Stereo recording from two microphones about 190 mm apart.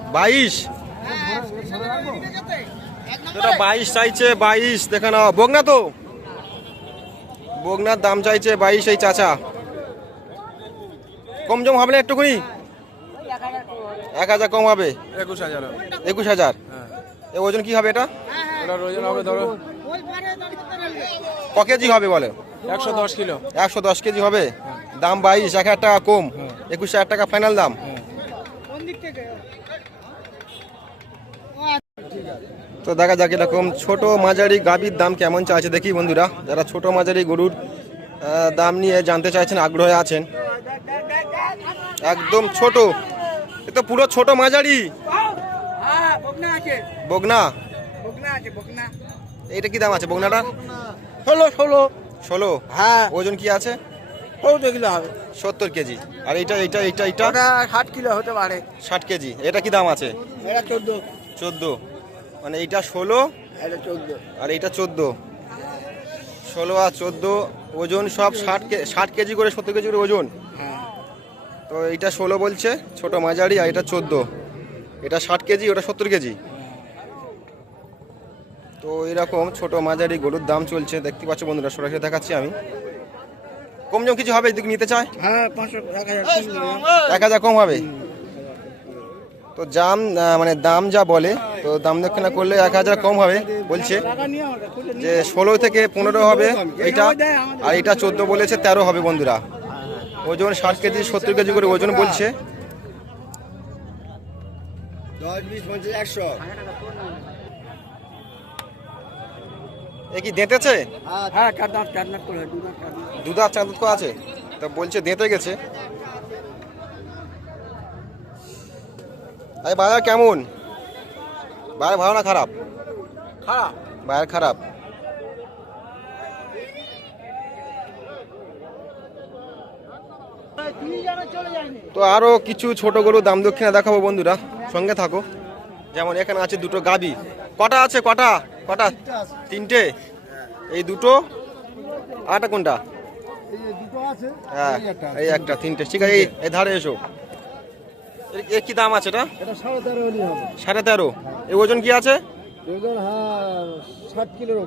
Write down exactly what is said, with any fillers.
বাইশ এটা বাইশ চাইছে, বাইশ দেখে নাও। বগনা তো বগনার দাম চাইছে বাইশ এই চাচা। কম জম হবে না একটুখানি? এক হাজার কম হবে, একুশ হাজার একুশ হাজার এ ওজন কি হবে এটা? ওজন হবে ধরো ক কেজি হবে বলে? একশো দশ কিলো একশো দশ কেজি হবে। দাম বাইশ, এক হাজার টাকা কম, একুশ হাজার টাকা ফাইনাল দাম। তো দেখা যাক এরকম ছোট মাঝারি গাভীর দাম কেমন চাইছে দেখি বন্ধুরা। যারা ছোট মাঝারি গরুর দাম নিয়ে জানতে চাইছেন, আগ্রহে আছেন, একদম ছোট, এ তো পুরো ছোট মাঝারি বগনা। এইটা কি দাম আছে বগনাটা? ষোলো ষোলো ষোলো হ্যাঁ। ওজন কি আছে? সত্তর কিলো হবে। সত্তর কেজি। আর এইটা এইটা এইটা এইটা ষাট কিলো হতে পারে। ষাট কেজি। এটা কি দাম আছে? এটা চোদ্দ চোদ্দ মানে এইটা ষোলো, এটা চোদ্দ, আর এইটা চোদ্দ। ষোলো আর চোদ্দ ওজন সব ষাট ষাট কেজি করে, সত্তর কেজি করে ওজন। তো এইটা ষোলো বলছে ছোট মাঝারি, আর এটা চোদ্দ। এটা ষাট কেজি, ওটা সত্তর কেজি। তো এরকম ছোট মাঝারি গরুর দাম চলছে দেখতে পাচ্ছ বন্ধুরা, সরাসরি দেখাচ্ছি আমি। কম জম কিছু হবে যদি নিতে চায়? হ্যাঁ, এক হাজার কম হবে। তো দাম মানে দাম যা বলে, তো দাম দক্ষিণা করলে এক হাজার কম হবে বলছে। যে ষোলো থেকে পনেরো হবে এইটা, আর এটা চোদ্দ বলেছে, তেরো হবে বন্ধুরা। ওজন ষাট কেজি, সত্তর কেজি করে ওজন বলছে। এ কি দেঁতেছে? দুধ আর চাঁদ আছে, তা বলছে দেঁতে গেছে। এই বাজার কেমন? বাজার ভালো না খারাপ? খারাপ, বাজার খারাপ। তো আরো কিছু ছোট গরু দাম দক্ষিণা দেখাবো বন্ধুরা, সঙ্গে থাকো। যেমন এখানে আছে দুটো গাবি। কটা আছে? কটা কটা তিনটে। এই দুটো, আরটা কোনটা? হ্যাঁ, এই একটা, তিনটে। ঠিক আছে, এই ধারে এসো। এর কি দাম আছে? এটা সাড়ে তেরো। সাড়ে তেরো। এই ওজন কি আছে? ষাট কিলো।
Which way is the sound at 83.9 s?
Centre (ahead or behind).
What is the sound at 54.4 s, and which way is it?
Speech, 35° left (ahead or behind).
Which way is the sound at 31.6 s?
60° left (ahead or behind).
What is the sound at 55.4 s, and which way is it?
Speech, centre (ahead or behind).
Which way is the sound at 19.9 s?
70° left (ahead or behind).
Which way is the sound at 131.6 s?
Centre (ahead or behind).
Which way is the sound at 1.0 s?
70° left (ahead or behind).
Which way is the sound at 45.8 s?
60° left (ahead or behind).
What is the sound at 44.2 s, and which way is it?
Speech, 5° right (ahead or behind).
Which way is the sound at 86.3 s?
35° left (ahead or behind).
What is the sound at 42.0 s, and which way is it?
A man's voice, 5° right (ahead or behind).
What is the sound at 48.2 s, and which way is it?
Speech, 60° left (ahead or behind).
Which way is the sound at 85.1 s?
45° left (ahead or behind).